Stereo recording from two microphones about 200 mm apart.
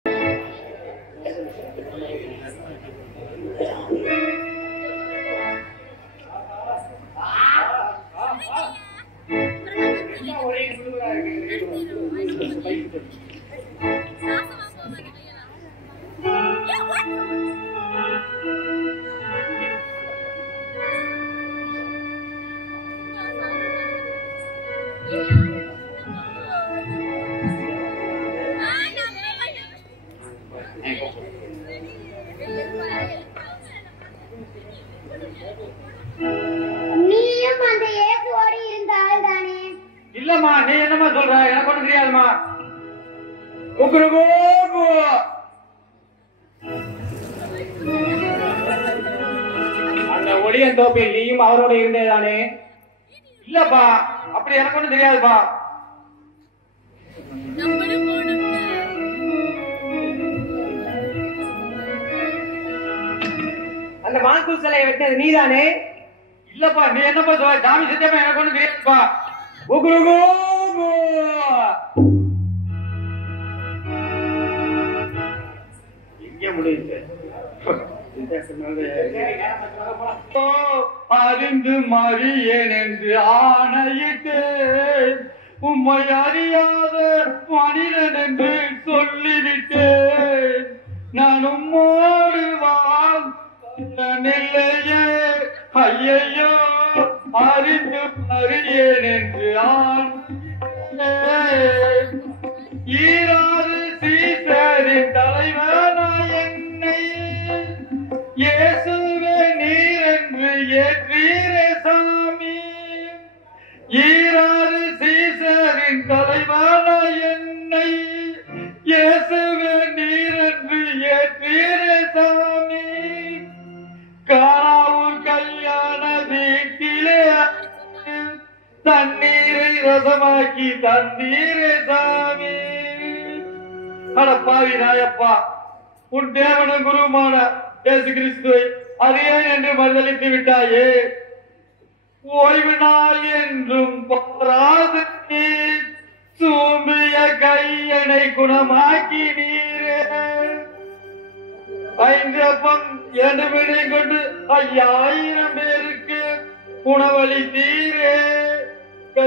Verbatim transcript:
இல்லம்மா, நீ என்னமா சொல்ற? எனக்கு ஒண்ணு தெரியாதுமா. அந்த ஒளியன் தோப்பில் நீயும் அவரோட இருந்தேதானே? இல்லப்பா, அப்படி எனக்கு ஒண்ணு தெரியாதுப்பா. அந்த மான்சூர் சிலையை வெட்டது நீதானே? இல்லப்பா, நீ என்னப்பா சொல்ற? சாமி சத்தியமா எனக்கு ஒண்ணு தெரியாதுப்பா. இங்க முடியுது. அறிந்து மறியேன் என்று ஆணையிட்டு உம்மை அறியாத மனிதன் என்று சொல்லிவிட்டேன். நான் உம்மோடு வாழ்நிலையே ஐயையோ அறிந்து மறியேன் என்று ஈராறு சீசரின் தலைவனாய் என்னை இயேசுவே நீர் என்று ஏற்றீரே சாமி. ஈராறு சீசரின் தலைவனாய் என்னை இயேசுவே நீர் என்று ஏற்றீரே சாமி. காணாவூர் கல்யாண வீட்டிலே தண்ணீரை ரசமாக்கி தண்ணீரே சாமி. அடப்பாவி நாயப்பா, உன் தேவன குருமான இயேசு கிறிஸ்துவை அறியேன் என்று மறுதளித்து விட்டாயே. ஓய்வு நாள் என்றும் பாராது நீர் சூம்பிய கையனை குணமாக்கி நீரே. ஐந்தப்பம் எனுமினை கொண்டு ஐயாயிரம் பேருக்கு உணவளித்தீரே.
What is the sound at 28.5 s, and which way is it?
Music, 55° left (ahead or behind).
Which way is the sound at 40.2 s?
35° left (ahead or behind).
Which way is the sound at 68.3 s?
35° left (ahead or behind).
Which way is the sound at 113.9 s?
35° left (ahead or behind).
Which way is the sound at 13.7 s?
35° left (ahead or behind).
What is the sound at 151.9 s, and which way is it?
A man's voice, 35° left (ahead or behind).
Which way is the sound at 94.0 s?
35° left (ahead or behind).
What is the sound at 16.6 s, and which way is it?
Music, 60° left (ahead or behind).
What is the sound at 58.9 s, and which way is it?
Organ, 35° left (ahead or behind).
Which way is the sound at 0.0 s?
35° left (ahead or behind).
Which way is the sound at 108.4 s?
35° left (ahead or behind).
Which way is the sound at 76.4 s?
35° left (ahead or behind).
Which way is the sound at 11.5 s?
60° left (ahead or behind).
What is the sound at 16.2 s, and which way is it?
Music, 35° left (ahead or behind).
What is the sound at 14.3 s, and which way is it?
Music, 60° left (ahead or behind).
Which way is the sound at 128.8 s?
35° left (ahead or behind).